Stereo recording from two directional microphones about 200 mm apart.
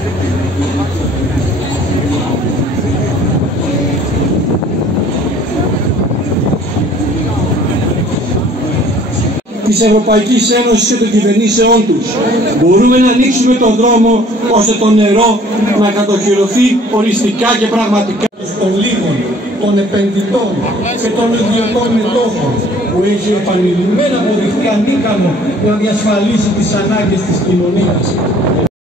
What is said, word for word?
της Ευρωπαϊκής Ένωσης και των κυβερνήσεών τους. Μπορούμε να ανοίξουμε τον δρόμο ώστε το νερό να κατοχυρωθεί οριστικά και πραγματικά των λίγων, των επενδυτών και των ιδιωτών μετόχων που έχει επανειλημμένα αποδειχθεί ανίκανο να διασφαλίσει τις ανάγκες της κοινωνίας.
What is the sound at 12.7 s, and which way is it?
A man's voice, 45° right (ahead or behind).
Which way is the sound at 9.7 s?
55° right (ahead or behind).